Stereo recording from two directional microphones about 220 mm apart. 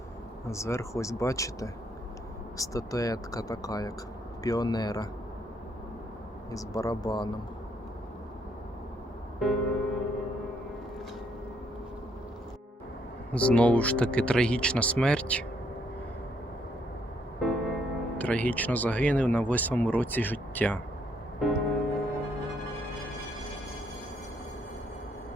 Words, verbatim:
А зверху ось бачите, статуетка така, як піонера із барабаном. Знову ж таки трагічна смерть. Трагічно загинув на восьмому році життя.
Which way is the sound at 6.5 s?
15° left (ahead or behind).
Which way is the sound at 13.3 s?
5° left (ahead or behind).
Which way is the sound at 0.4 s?
15° left (ahead or behind).